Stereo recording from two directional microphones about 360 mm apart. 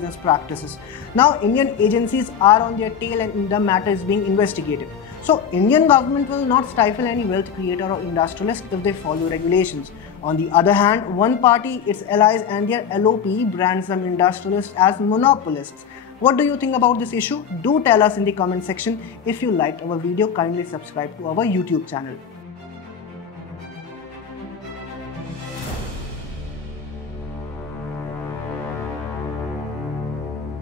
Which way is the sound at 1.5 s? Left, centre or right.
Centre.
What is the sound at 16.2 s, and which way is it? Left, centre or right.
A woman's voice, centre.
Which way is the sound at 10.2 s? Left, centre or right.
Centre.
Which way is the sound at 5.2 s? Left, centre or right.
Centre.